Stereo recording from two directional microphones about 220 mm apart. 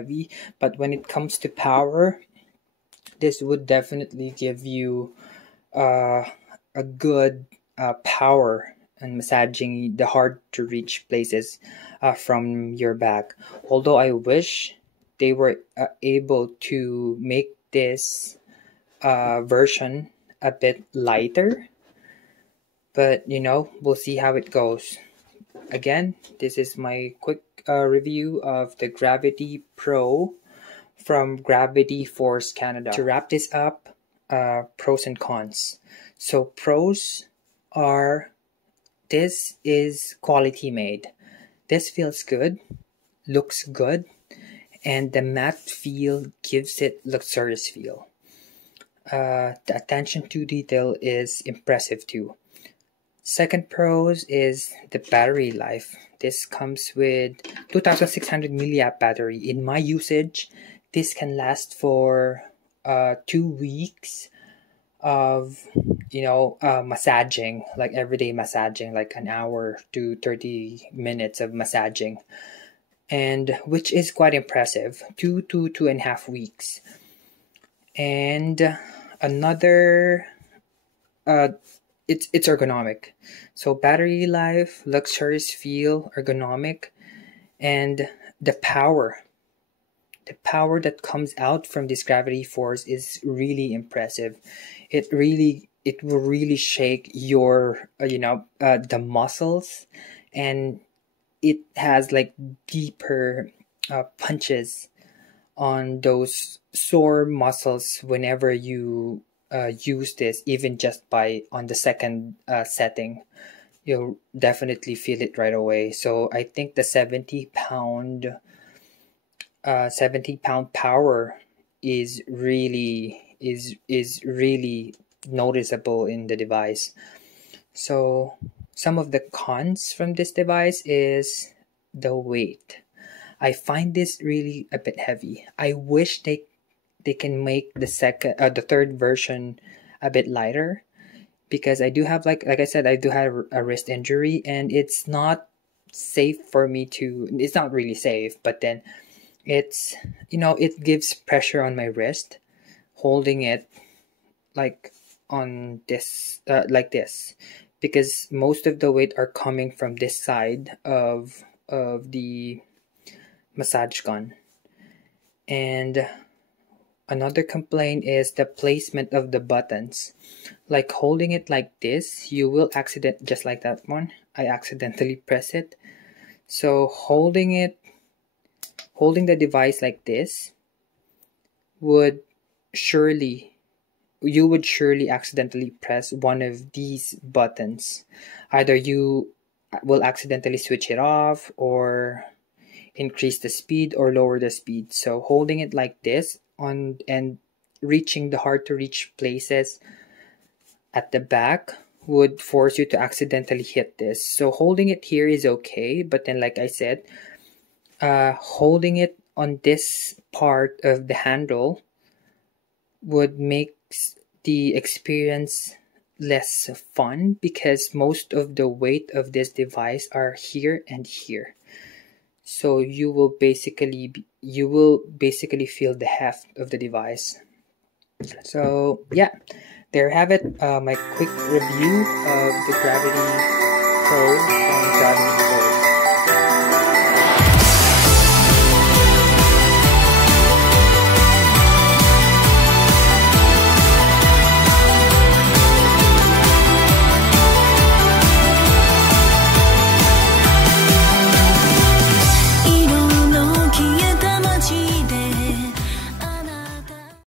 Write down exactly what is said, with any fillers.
but when it comes to power, this would definitely give you uh, a good uh, power and massaging the hard to reach places uh, from your back. Although I wish they were uh, able to make this uh, version a bit lighter, but you know, we'll see how it goes. Again, this is my quick uh, review of the Gravity Pro from Gravity Force Canada. To wrap this up, uh, pros and cons. So pros are, this is quality made. This feels good, looks good, and the matte feel gives it luxurious feel. Uh, the attention to detail is impressive too. Second pros is the battery life. This comes with two thousand six hundred milliamp battery. In my usage, this can last for uh, two weeks of, you know, uh, massaging, like everyday massaging, like an hour to thirty minutes of massaging, and which is quite impressive. Two to two and a half weeks. And another, uh, it's it's ergonomic. So battery life, luxurious feel, ergonomic, and the power. The power that comes out from this Gravity Force is really impressive. It really, it will really shake your, uh, you know, uh, the muscles, and it has like deeper uh, punches on those sore muscles whenever you uh, use this, even just by on the second uh, setting. You'll definitely feel it right away. So I think the seventy pound uh, seventy pound power is really is is really noticeable in the device. So some of the cons from this device is the weight. I find this really a bit heavy. I wish they they can make the second uh, the third version a bit lighter, because I do have, like like I said, I do have a wrist injury, and it's not safe for me to, it's not really safe, but then it's, you know, it gives pressure on my wrist holding it like on this uh, like this, because most of the weight are coming from this side of of the massage gun. And another complaint is the placement of the buttons. Like holding it like this, you will accident, just like that one, I accidentally press it. So holding it, holding the device like this would surely, you would surely accidentally press one of these buttons. Either you will accidentally switch it off, or increase the speed or lower the speed. So holding it like this on and reaching the hard to reach places at the back would force you to accidentally hit this. So holding it here is okay, but then like I said, uh, holding it on this part of the handle would make the experience less fun, because most of the weight of this device are here and here. So you will basically be, you will basically feel the heft of the device. So yeah, there you have it, uh, my quick review of the Gravity Pro from Gravity Force.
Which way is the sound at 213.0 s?
45° left (ahead or behind).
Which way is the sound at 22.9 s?
35° left (ahead or behind).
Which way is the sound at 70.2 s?
35° left (ahead or behind).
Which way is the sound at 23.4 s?
35° left (ahead or behind).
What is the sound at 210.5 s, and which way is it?
Speech, 45° left (ahead or behind).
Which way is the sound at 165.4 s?
45° left (ahead or behind).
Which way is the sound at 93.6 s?
35° left (ahead or behind).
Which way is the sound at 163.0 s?
40° left (ahead or behind).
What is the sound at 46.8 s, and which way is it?
Speech, 40° left (ahead or behind).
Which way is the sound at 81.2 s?
45° left (ahead or behind).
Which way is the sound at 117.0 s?
40° left (ahead or behind).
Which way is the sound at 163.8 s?
45° left (ahead or behind).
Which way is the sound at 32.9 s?
40° left (ahead or behind).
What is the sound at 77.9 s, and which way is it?
Speech, 45° left (ahead or behind).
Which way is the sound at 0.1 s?
30° left (ahead or behind).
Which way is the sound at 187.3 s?
35° left (ahead or behind).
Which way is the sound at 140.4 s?
35° left (ahead or behind).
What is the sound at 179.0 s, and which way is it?
Speech, 45° left (ahead or behind).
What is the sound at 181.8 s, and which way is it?
Speech, 45° left (ahead or behind).